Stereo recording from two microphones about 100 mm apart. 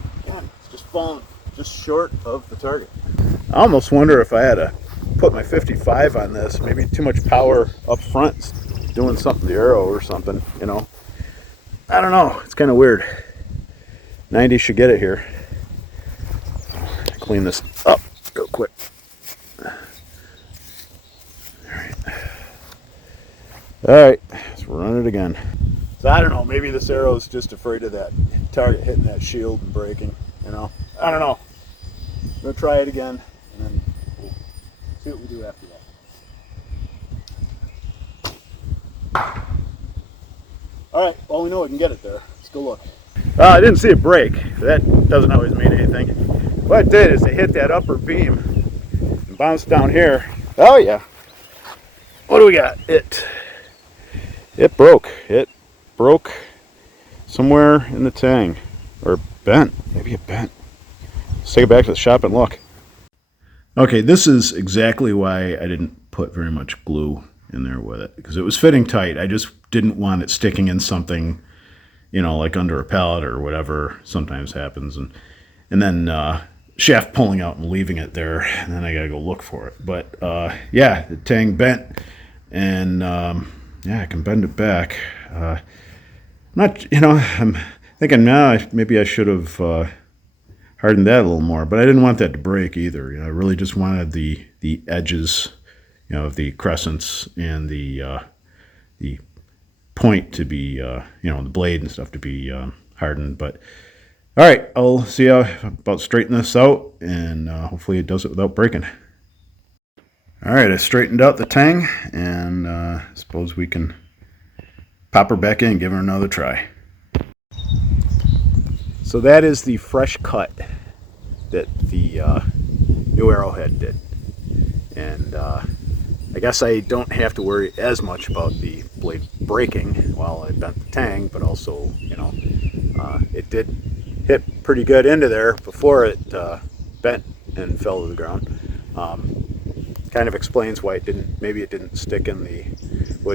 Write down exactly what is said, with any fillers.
Again, it's just falling just short of the target. I almost wonder if I had to put my fifty-five on this, maybe too much power up front, doing something to the arrow or something, you know. I don't know, it's kind of weird. ninety should get it here. Clean this up real quick. Alright. Alright, let's run it again. So I don't know, maybe this arrow is just afraid of that target hitting that shield and breaking, you know. I don't know. I'm going to try it again, and then we'll see what we do after that. Alright, well, we know we can get it there. Let's go look. Uh, I didn't see it break. That doesn't always mean anything. What it did is it hit that upper beam and bounced down here. Oh yeah. What do we got? It it broke. It broke somewhere in the tang. Or bent. Maybe it bent. Let's take it back to the shop and look. Okay, this is exactly why I didn't put very much glue in there with it. Because it was fitting tight. I just didn't want it sticking in something, you know, like under a pallet or whatever sometimes happens. And and then uh, shaft pulling out and leaving it there. And then I got to go look for it. But uh, yeah, the tang bent. And um, yeah, I can bend it back. Uh, not, you know, I'm thinking now nah, maybe I should have uh, hardened that a little more. But I didn't want that to break either. You know, I really just wanted the, the edges, you know, of the crescents and the, uh, the point to be, uh, you know, the blade and stuff to be uh, hardened. But all right, I'll see how about straighten this out, and uh, hopefully it does it without breaking. All right, I straightened out the tang, and uh, I suppose we can pop her back in and give her another try. So that is the fresh cut that the uh, new arrowhead did, and uh, I guess I don't have to worry as much about the blade breaking while I bent the tang, but also, you know, uh, it did hit pretty good into there before it uh, bent and fell to the ground. Um, kind of explains why it didn't, maybe it didn't stick in the wood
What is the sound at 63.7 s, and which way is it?
Speech, centre (ahead or behind).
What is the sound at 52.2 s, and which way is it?
Speech, 15° left (ahead or behind).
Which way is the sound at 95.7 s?
5° left (ahead or behind).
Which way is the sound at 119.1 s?
5° left (ahead or behind).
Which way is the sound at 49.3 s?
5° left (ahead or behind).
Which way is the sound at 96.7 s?
5° right (ahead or behind).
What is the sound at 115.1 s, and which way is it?
Speech, 25° left (ahead or behind).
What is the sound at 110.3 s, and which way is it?
Speech, 20° left (ahead or behind).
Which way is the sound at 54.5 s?
5° left (ahead or behind).